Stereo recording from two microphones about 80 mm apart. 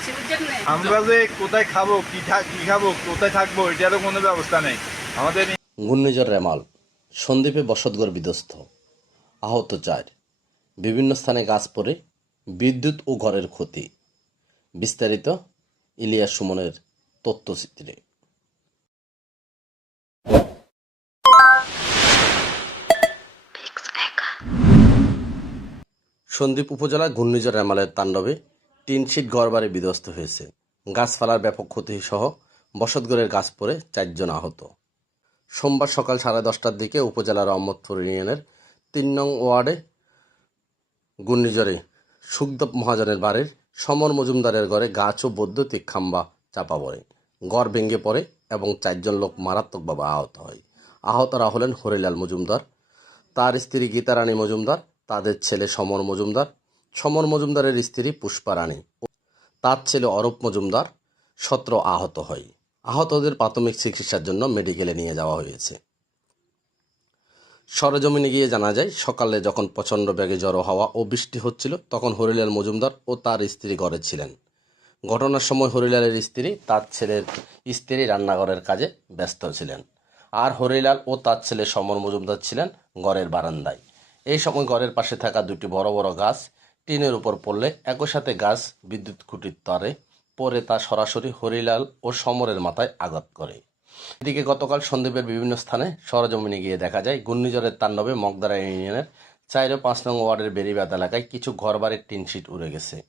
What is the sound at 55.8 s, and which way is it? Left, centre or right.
Speech, left.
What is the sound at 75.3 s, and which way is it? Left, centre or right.
Speech, left.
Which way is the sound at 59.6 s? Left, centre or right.
Left.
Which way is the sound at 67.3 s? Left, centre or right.
Left.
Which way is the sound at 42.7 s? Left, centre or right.
Left.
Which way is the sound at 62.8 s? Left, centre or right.
Left.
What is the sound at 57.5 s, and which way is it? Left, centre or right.
Speech, left.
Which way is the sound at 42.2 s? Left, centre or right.
Left.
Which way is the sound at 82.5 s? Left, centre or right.
Centre.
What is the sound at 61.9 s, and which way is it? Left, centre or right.
Speech, left.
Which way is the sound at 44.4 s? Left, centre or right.
Left.